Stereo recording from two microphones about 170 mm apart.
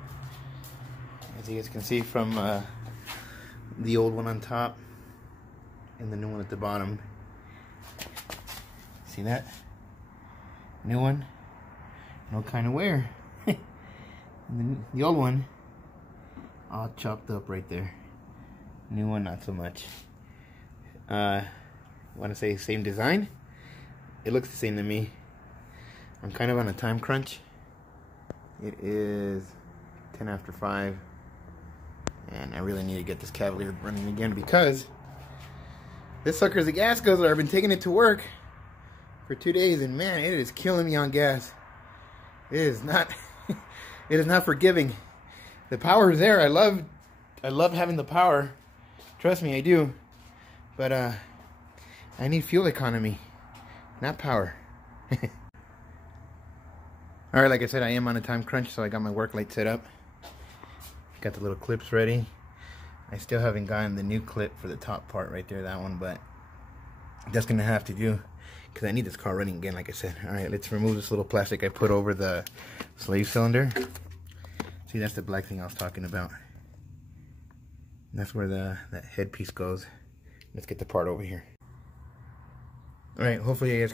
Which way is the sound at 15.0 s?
5° right (ahead or behind).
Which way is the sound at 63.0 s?
5° right (ahead or behind).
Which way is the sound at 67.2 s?
Centre (ahead or behind).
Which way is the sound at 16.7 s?
10° right (ahead or behind).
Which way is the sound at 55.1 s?
Centre (ahead or behind).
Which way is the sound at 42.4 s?
15° left (ahead or behind).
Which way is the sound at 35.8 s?
5° left (ahead or behind).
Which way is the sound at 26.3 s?
5° left (ahead or behind).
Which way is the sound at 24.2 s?
5° left (ahead or behind).